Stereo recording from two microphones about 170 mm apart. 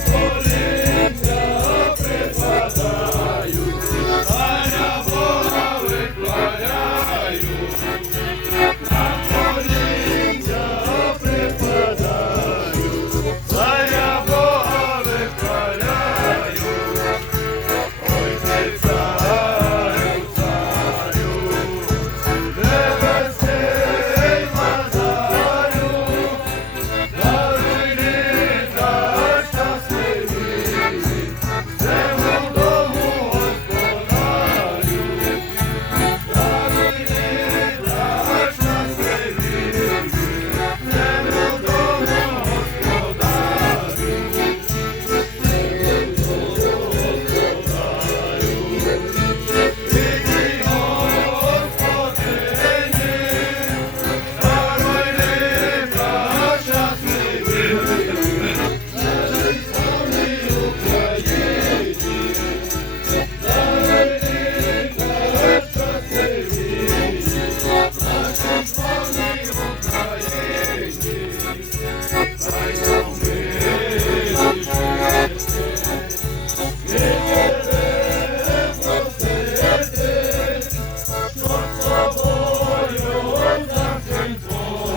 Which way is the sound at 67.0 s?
40° left (ahead or behind).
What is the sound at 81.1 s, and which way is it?
Music, 25° left (ahead or behind).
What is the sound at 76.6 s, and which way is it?
Music, 50° left (ahead or behind).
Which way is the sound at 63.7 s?
70° left (ahead or behind).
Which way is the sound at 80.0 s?
65° left (ahead or behind).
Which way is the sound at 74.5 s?
5° right (ahead or behind).